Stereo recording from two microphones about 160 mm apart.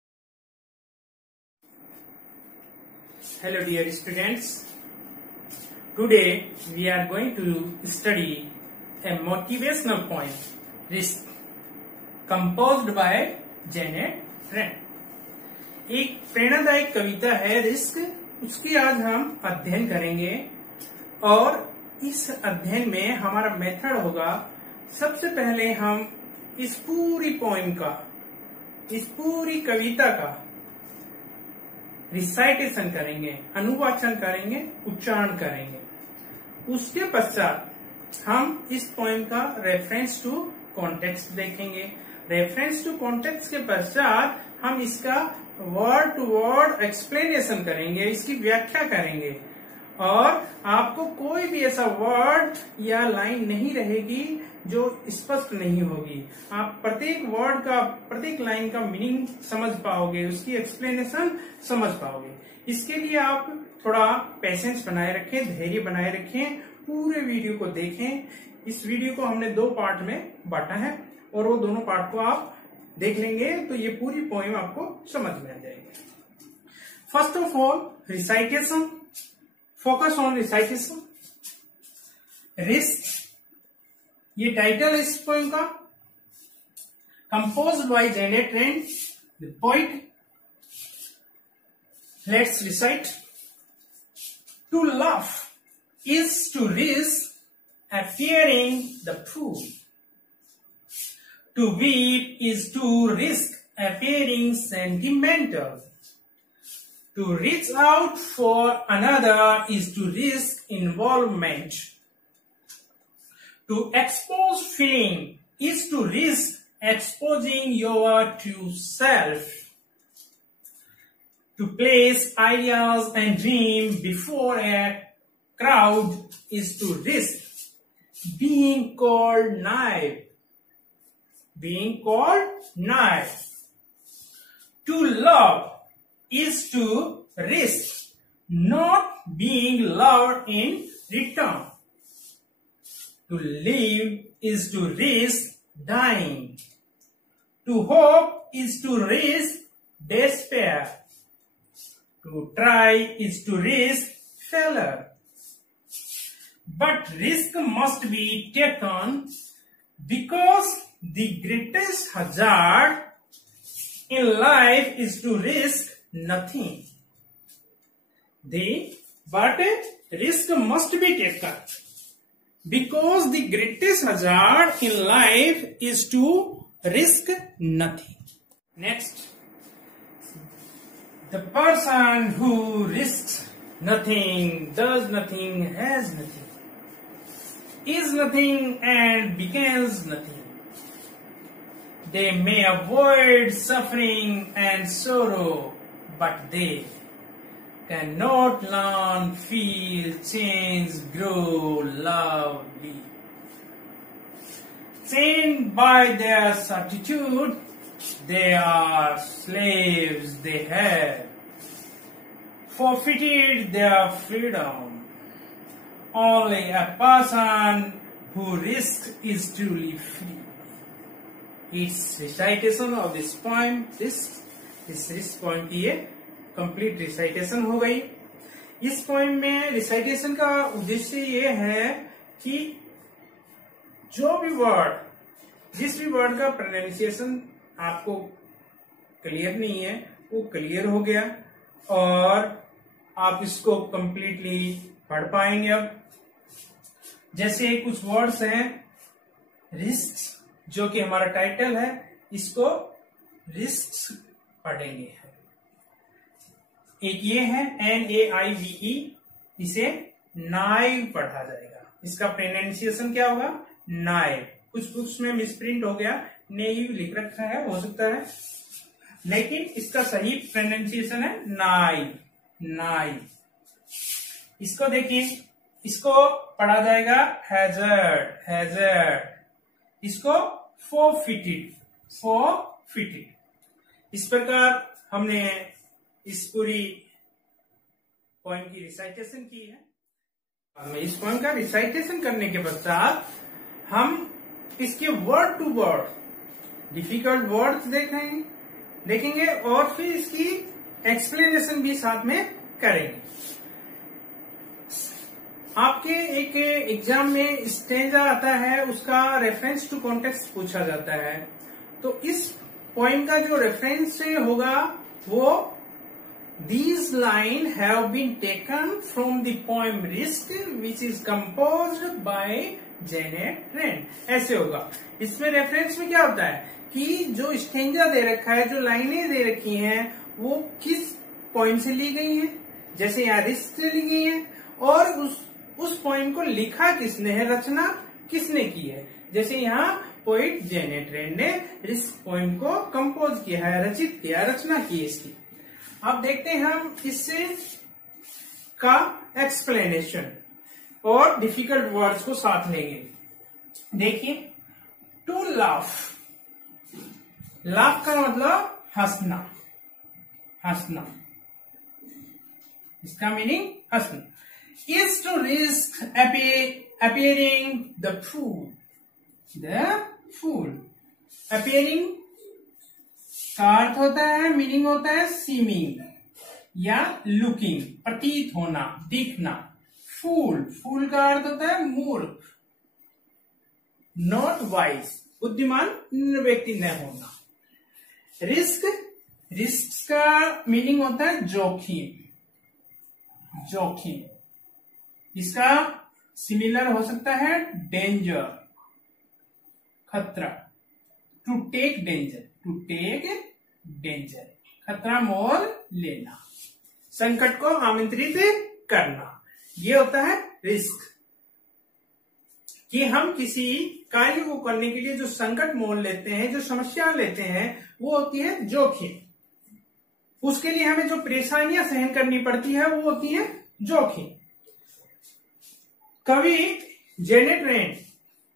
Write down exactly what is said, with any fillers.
Hello dear students, today we are going to study a motivational poem risk composed by Janet Rand. एक प्रेरणादायक कविता है risk, उसकी आज हम अध्ययन करेंगे और इस अध्ययन में हमारा मेथड होगा, सबसे पहले हम इस पूरी पोएम का, इस पूरी कविता का रिसाइटेशन करेंगे, अनुवाचन करेंगे, उच्चारण करेंगे। उसके पश्चात हम इस पोएम का रेफरेंस टू कॉन्टेक्स्ट देखेंगे। रेफरेंस टू कॉन्टेक्स्ट के पश्चात हम इसका वर्ड टू वर्ड एक्सप्लेनेशन करेंगे, इसकी व्याख्या करेंगे और आपको कोई भी ऐसा वर्ड या लाइन नहीं रहेगी जो स्पष्ट नहीं होगी। आप प्रत्येक वर्ड का, प्रत्येक लाइन का मीनिंग समझ पाओगे, उसकी एक्सप्लेनेशन समझ पाओगे। इसके लिए आप थोड़ा पेशेंस बनाए रखें, धैर्य बनाए रखें, पूरे वीडियो को देखें। इस वीडियो को हमने दो पार्ट में बांटा है और वो दोनों पार्ट को आप देख लेंगे तो ये पूरी पोएम आपको समझ में आ जाएगी। First of all recitation, focus on recitation. Risk, ये टाइटल है इस पोएम का। Composed bye Janet Rand the poet. Let's recite. To laugh is to risk appearing the fool. To weep is to risk appearing sentimental. To reach out for another is to risk involvement. To expose feeling is to risk exposing your true self. To place ideas and dream before a crowd is to risk being called naive. Being called naive. To love is to risk not being loved in return. To live is to risk dying. To hope is to risk despair. To try is to risk failure. But risk must be taken because the greatest hazard in life is to risk nothing. The but risk must be taken because the greatest hazard in life is to risk nothing. Next, the person who risks nothing, does nothing, has nothing, is nothing and becomes nothing. They may avoid suffering and sorrow, but they cannot learn, feel, change, grow, love, be. Chained by their certitude, they are slaves they have forfeited their freedom. Only a person who risks is truly free. Its recitation of this poem, this इस risk poem की ये complete recitation हो गई। इस poem में recitation का उद्देश्य ये है कि जो भी वर्ड जिस भी वर्ड का प्रोनाउंसिएशन आपको क्लियर नहीं है वो क्लियर हो गया और आप इसको कंप्लीटली पढ़ पाएंगे। अब जैसे कुछ वर्ड्स हैं, रिस्ट जो कि हमारा टाइटल है, इसको रिस्ट पढ़ेंगे। एक ये है N A I V E, इसे नाइव पढ़ा जाएगा। इसका प्रोनाउंसिएशन क्या होगा? नाइव। कुछ बुक्स में मिसप्रिंट हो गया, नेइव लिख रखा है, हो सकता है, लेकिन इसका सही प्रोनाउंसिएशन है नाइव, नाइव। इसको देखिए, इसको पढ़ा जाएगा हैजर्ड, हैजर्ड। इसको फोरफिटेड, फोरफिटेड। इस प्रकार हमने इस पूरी पोएम की रिसाइटेशन की है। हमें इस पोएम का रिसाइटेशन करने के पश्चात हम इसके word to word difficult words देखेंगे देखेंगे और फिर इसकी एक्सप्लेनेशन भी साथ में करेंगे। आपके एक एग्जाम में स्टेंजा आता है, उसका रेफरेंस टू कॉन्टेक्स्ट पूछा जाता है, तो इस पोएम का जो रेफरेंस होगा वो These lines have been taken from the poem Risk, which is composed by Janet Rand. ऐसे होगा। इसमें रेफरेंस में क्या होता है कि जो स्टेंजा दे रखा है, जो लाइनें दे रखी हैं, वो किस पोएम से ली गई हैं। जैसे यहाँ रिस्क से ली गई हैं और उस उस पोएम को लिखा किसने है, रचना किसने की है। जैसे यहाँ पोइट जेनेट रेंड ने रिस्क पोएम को कंपोज किया है, रचित किया, रचना की है इसकी। अब देखते हैं हम इससे का एक्सप्लेनेशन और डिफिकल्ट वर्ड्स को साथ लेंगे। देखिए, टू लाफ, लाफ का मतलब हंसना, हंसना, इसका मीनिंग हंसना। Is to risk appearing the fool, the fool, appearing का अर्थ होता है, मीनिंग होता है सीमिंग या लुकिंग, प्रतीत होना, दिखना। फूल, फूल का अर्थ होता है मूर्ख, नॉट वाइज, बुद्धिमान व्यक्ति न होना। रिस्क, रिस्क का मीनिंग होता है जोखिम, जोखिम। इसका सिमिलर हो सकता है डेंजर, खतरा। To take danger, to take danger, खतरा मोल लेना, संकट को आमंत्रित करना, ये होता है रिस्क। कि हम किसी कार्य को करने के लिए जो संकट मोल लेते हैं, जो समस्या लेते हैं, वो होती है जोखिम। उसके लिए हमें जो परेशानियां सहन करनी पड़ती है वो होती है जोखिम। कवि जेनेट रेंड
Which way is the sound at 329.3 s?
65° left (ahead or behind).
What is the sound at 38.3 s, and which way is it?
A woman's voice, 15° right (ahead or behind).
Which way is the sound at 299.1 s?
10° right (ahead or behind).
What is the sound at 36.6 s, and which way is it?
A woman's voice, 10° right (ahead or behind).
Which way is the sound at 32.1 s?
15° right (ahead or behind).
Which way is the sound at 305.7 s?
15° right (ahead or behind).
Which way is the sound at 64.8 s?
10° right (ahead or behind).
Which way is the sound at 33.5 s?
10° right (ahead or behind).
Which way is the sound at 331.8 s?
20° right (ahead or behind).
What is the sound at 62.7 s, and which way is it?
Speech, 15° right (ahead or behind).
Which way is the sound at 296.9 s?
10° right (ahead or behind).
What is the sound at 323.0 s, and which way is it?
A woman's voice, 15° right (ahead or behind).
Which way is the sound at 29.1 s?
15° right (ahead or behind).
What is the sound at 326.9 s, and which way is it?
A woman's voice, 15° right (ahead or behind).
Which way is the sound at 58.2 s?
10° right (ahead or behind).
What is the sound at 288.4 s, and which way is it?
Speech, 20° right (ahead or behind).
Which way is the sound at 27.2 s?
20° right (ahead or behind).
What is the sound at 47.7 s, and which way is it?
Speech, 15° right (ahead or behind).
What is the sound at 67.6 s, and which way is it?
Speech, 15° right (ahead or behind).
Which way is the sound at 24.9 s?
10° right (ahead or behind).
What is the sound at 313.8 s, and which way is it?
A woman's voice, 15° right (ahead or behind).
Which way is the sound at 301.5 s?
20° right (ahead or behind).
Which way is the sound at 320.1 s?
15° right (ahead or behind).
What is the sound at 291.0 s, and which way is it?
Speech, 10° right (ahead or behind).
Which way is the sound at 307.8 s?
15° right (ahead or behind).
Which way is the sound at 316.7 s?
15° right (ahead or behind).